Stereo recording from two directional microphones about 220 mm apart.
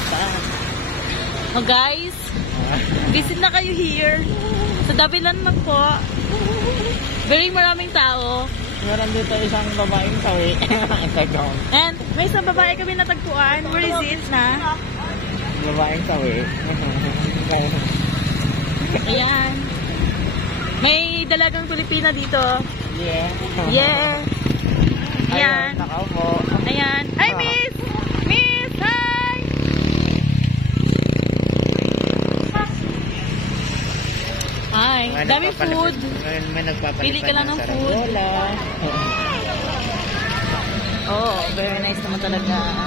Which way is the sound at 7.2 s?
25° left (ahead or behind).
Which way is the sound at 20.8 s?
25° left (ahead or behind).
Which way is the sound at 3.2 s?
30° left (ahead or behind).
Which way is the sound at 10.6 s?
30° left (ahead or behind).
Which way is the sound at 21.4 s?
15° left (ahead or behind).